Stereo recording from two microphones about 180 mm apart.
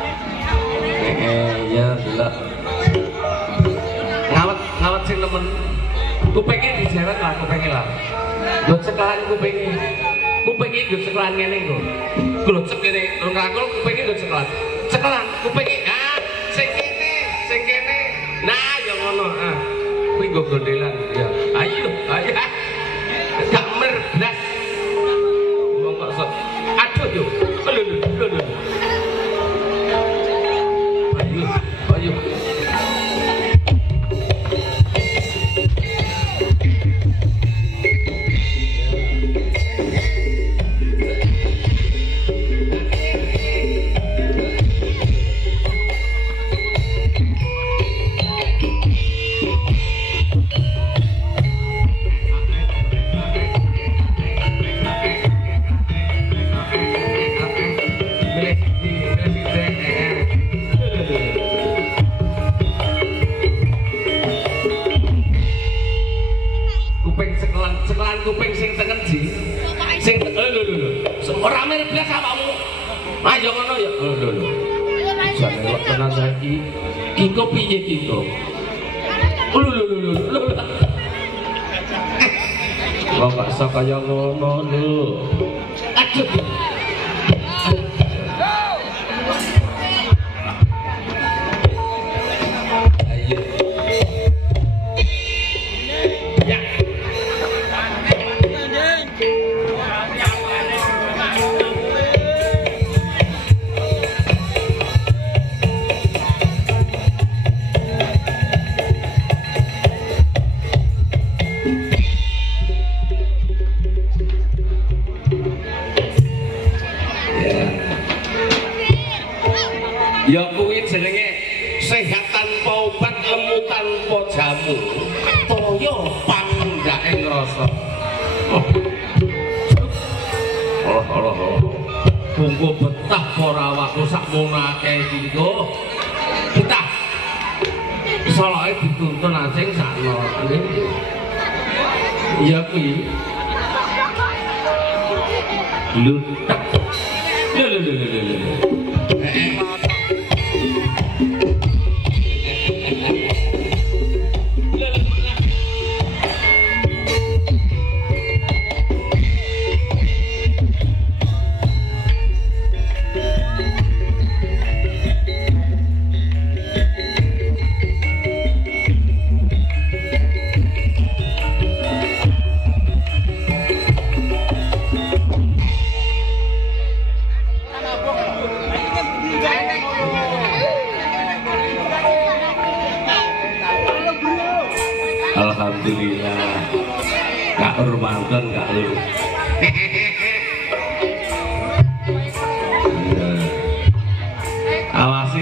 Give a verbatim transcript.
Eh ya delok. Ngawet-ngawet sing nemen. Kupinge diseret lah kupinge lah. Yo cekalan kupinge. Kupinge yo cekalan ngene kok. Glocek kene, rong kangkul kupinge yo cekalan. Cekalan kupinge. Ah, sing kene, sing kene. Nah, yo ngono. Ah. Kuwi nggo gondelan. Ya. Ayo, ayo. Gak merblas. Wong kok sok. Aduh yo. Lho lho lho. Ayo, ayo. Kuping sing tengen ji sing lho lho lho ora merblas awakmu ayo ngono ya lho lho lho jane kok tenan saiki kiko piye kiko lho lho lho lho kok gak iso kaya ngono lho aduh ya kuwi jenenge sehat tanpa obat, lemu tanpa jamu, toya pangundake ngrasa. Oh. Allah Allah Allah. Bungku betah ora awakku sakmono akeh iki kok. Betah. Soloke dituntun asing sakno. Ya kuwi. Lutak. Lho lho lho lho lho. Alhamdulillah, Kak Urmanton, Kak Lur. Awasi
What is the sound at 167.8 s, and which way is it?
Music, 65° left (ahead or behind).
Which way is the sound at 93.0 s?
70° left (ahead or behind).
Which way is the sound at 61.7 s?
5° left (ahead or behind).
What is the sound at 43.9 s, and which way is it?
Music, 45° left (ahead or behind).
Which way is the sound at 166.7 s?
75° left (ahead or behind).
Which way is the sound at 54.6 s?
5° left (ahead or behind).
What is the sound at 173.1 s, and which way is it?
Music, 15° right (ahead or behind).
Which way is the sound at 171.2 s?
30° left (ahead or behind).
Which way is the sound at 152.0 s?
30° left (ahead or behind).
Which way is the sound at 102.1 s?
75° left (ahead or behind).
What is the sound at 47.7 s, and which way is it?
Music, 60° left (ahead or behind).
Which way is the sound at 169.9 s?
70° left (ahead or behind).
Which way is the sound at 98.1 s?
70° left (ahead or behind).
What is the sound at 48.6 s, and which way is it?
Music, 45° left (ahead or behind).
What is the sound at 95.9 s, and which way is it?
Music, 70° left (ahead or behind).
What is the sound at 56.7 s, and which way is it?
Music, 10° left (ahead or behind).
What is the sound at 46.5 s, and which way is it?
Music, 85° left.